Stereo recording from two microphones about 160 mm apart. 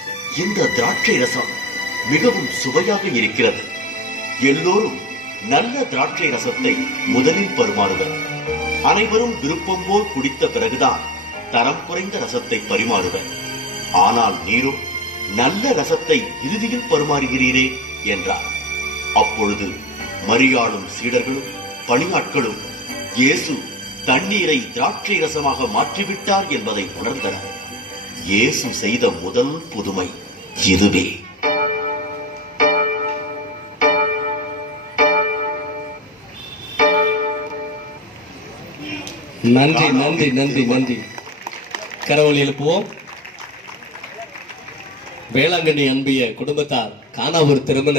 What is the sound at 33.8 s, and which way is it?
Music, 55° left (ahead or behind).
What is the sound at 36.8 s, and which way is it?
Music, 55° left (ahead or behind).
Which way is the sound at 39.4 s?
55° left (ahead or behind).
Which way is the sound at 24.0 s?
55° left (ahead or behind).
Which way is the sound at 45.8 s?
50° left (ahead or behind).